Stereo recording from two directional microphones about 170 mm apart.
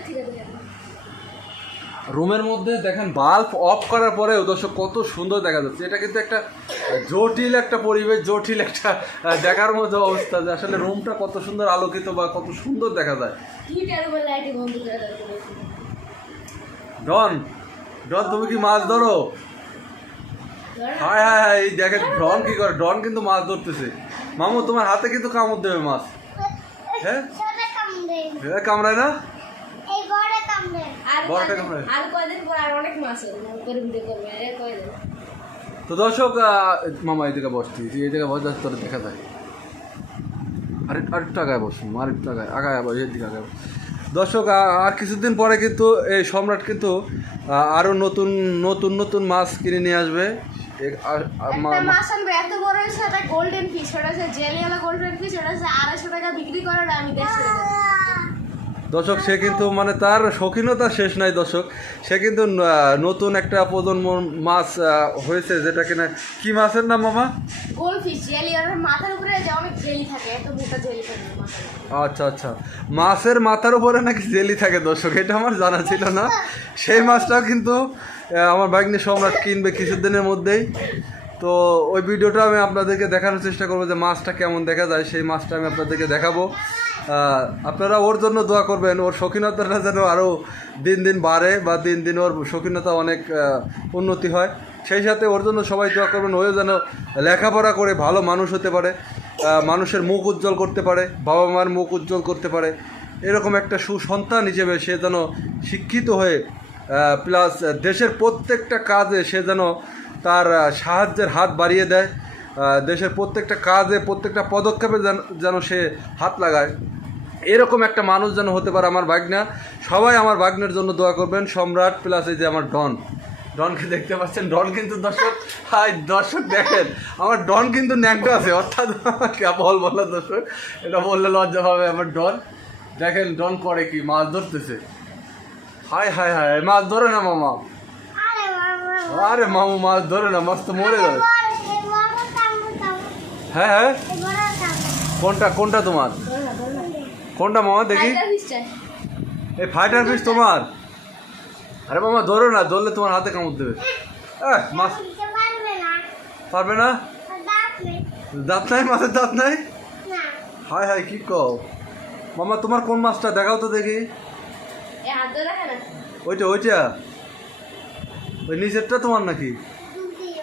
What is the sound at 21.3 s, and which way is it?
A man's voice, 15° left (ahead or behind).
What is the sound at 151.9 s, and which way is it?
A man's voice, 15° left (ahead or behind).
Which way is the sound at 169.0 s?
5° left (ahead or behind).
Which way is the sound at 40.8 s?
15° left (ahead or behind).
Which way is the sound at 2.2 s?
10° left (ahead or behind).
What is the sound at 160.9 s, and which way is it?
Speech, 20° left (ahead or behind).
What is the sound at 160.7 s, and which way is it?
Speech, 5° left (ahead or behind).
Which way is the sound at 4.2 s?
20° left (ahead or behind).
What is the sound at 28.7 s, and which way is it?
Speech, 5° left (ahead or behind).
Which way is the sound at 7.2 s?
20° left (ahead or behind).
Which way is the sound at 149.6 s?
10° left (ahead or behind).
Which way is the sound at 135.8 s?
10° left (ahead or behind).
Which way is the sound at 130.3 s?
10° left (ahead or behind).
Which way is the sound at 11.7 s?
15° left (ahead or behind).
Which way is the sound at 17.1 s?
10° left (ahead or behind).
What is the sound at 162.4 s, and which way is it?
A man's voice, 10° left (ahead or behind).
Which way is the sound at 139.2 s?
10° left (ahead or behind).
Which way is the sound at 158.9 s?
5° left (ahead or behind).